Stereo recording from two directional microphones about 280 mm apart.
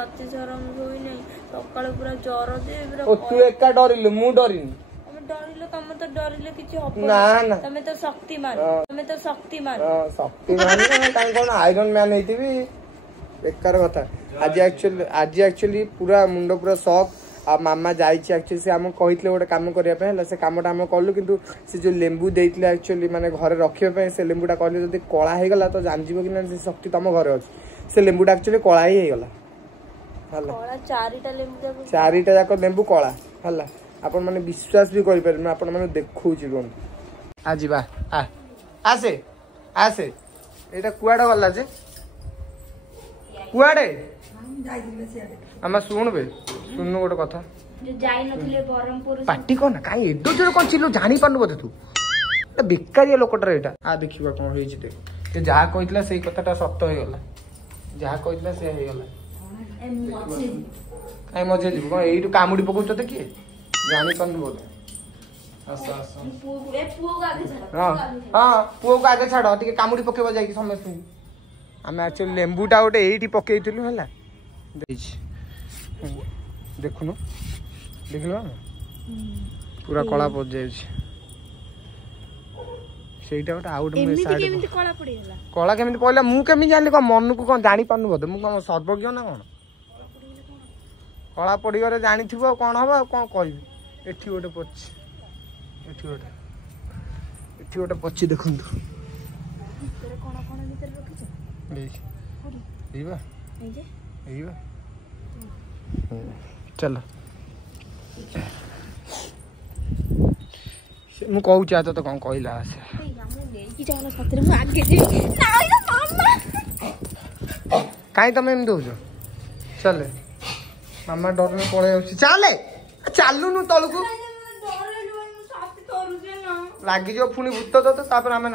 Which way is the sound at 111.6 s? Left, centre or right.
Centre.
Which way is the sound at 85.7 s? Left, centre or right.
Centre.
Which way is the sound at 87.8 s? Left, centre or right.
Centre.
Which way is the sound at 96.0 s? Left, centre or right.
Centre.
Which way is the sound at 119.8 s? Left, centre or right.
Centre.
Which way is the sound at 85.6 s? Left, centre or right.
Centre.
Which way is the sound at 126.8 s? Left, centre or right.
Centre.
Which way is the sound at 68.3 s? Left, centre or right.
Centre.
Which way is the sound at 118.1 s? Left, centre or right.
Centre.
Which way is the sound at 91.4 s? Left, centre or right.
Centre.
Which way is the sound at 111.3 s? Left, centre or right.
Left.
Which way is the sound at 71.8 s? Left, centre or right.
Left.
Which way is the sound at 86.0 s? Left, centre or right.
Centre.